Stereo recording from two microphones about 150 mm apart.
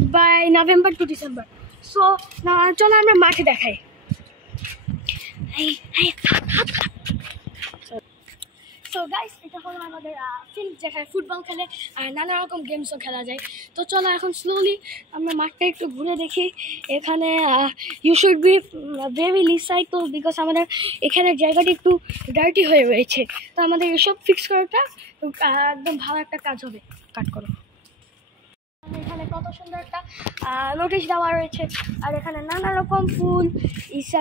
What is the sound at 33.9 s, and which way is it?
Speech, 60° right (ahead or behind).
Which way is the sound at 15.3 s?
65° right (ahead or behind).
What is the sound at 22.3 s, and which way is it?
A woman's voice, 90° right.